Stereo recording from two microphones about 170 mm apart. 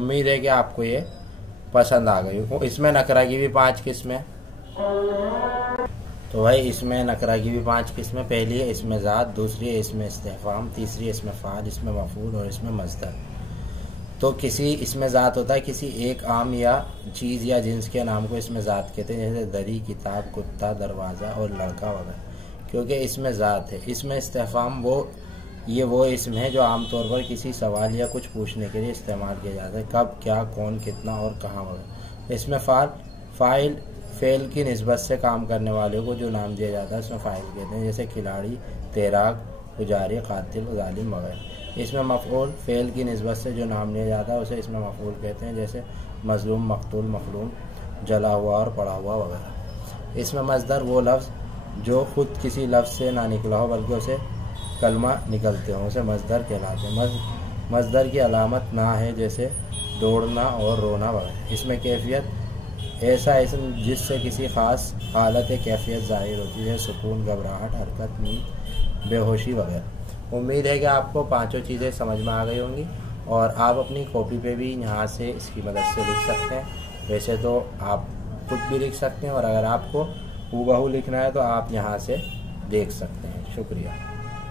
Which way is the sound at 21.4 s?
40° right (ahead or behind).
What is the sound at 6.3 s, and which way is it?
Speech, 35° right (ahead or behind).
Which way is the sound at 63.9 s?
35° right (ahead or behind).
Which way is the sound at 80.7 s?
45° right (ahead or behind).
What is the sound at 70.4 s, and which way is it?
Speech, 25° right (ahead or behind).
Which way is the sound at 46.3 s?
40° right (ahead or behind).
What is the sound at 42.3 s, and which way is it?
A man's voice, 40° right (ahead or behind).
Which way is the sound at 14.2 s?
35° right (ahead or behind).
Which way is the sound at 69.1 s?
40° right (ahead or behind).